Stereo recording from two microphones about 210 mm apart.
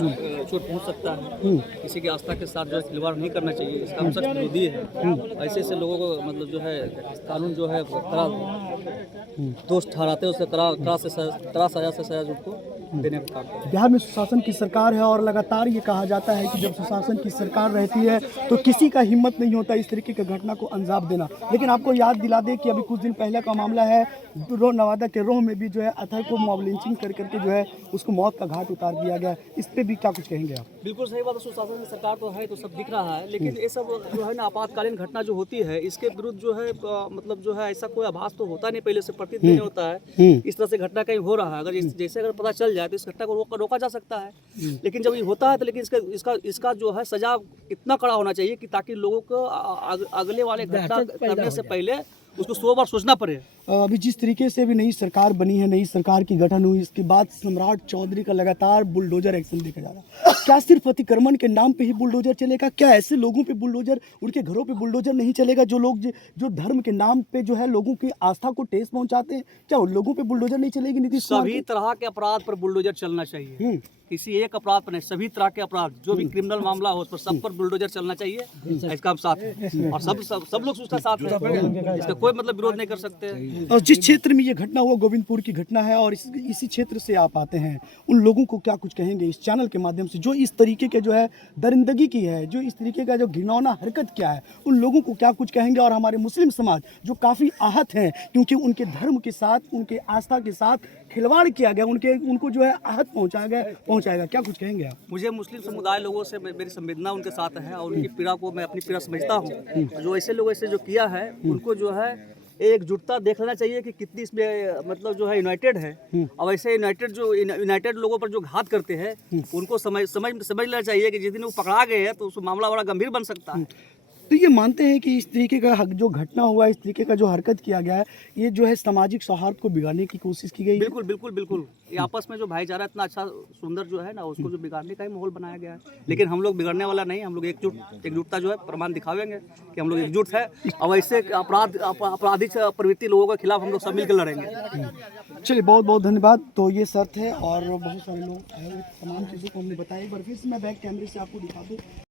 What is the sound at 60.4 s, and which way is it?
Speech, 45° left (ahead or behind).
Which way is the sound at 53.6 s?
45° left (ahead or behind).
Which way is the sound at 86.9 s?
45° left (ahead or behind).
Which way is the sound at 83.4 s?
55° left (ahead or behind).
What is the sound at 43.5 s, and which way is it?
Speech, centre (ahead or behind).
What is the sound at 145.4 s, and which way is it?
Speech, 45° left (ahead or behind).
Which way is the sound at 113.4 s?
15° right (ahead or behind).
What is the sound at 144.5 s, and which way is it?
Speech, 15° right (ahead or behind).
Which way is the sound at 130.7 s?
5° right (ahead or behind).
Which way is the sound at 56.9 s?
45° left (ahead or behind).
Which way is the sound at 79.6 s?
5° left (ahead or behind).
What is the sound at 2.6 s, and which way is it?
A man's voice, 10° right (ahead or behind).